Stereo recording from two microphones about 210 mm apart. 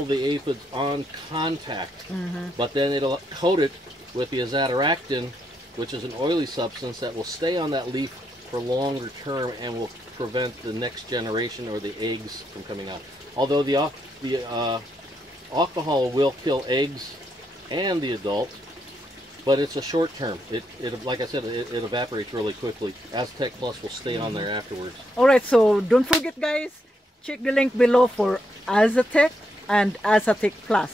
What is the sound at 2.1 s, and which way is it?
Speech, centre (ahead or behind).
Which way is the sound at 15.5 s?
20° right (ahead or behind).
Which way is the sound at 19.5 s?
20° right (ahead or behind).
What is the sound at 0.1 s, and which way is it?
Speech, 20° right (ahead or behind).